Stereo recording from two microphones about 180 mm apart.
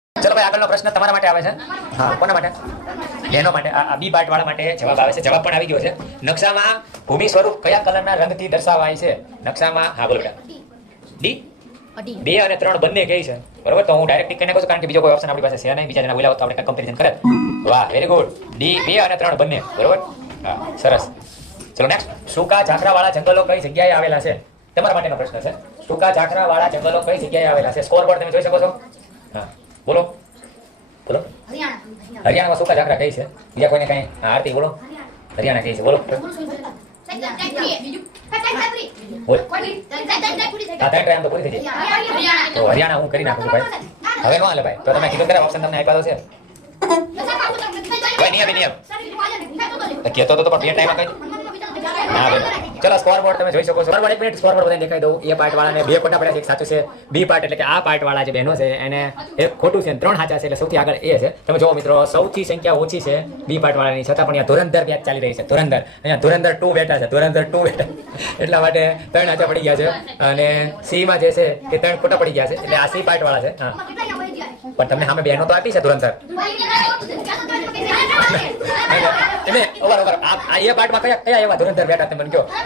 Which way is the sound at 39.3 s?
50° left (ahead or behind).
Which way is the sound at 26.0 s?
40° left (ahead or behind).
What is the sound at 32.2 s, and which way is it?
Speech, 50° left (ahead or behind).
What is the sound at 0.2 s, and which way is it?
Speech, 55° left (ahead or behind).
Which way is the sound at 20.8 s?
50° left (ahead or behind).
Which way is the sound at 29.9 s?
50° left (ahead or behind).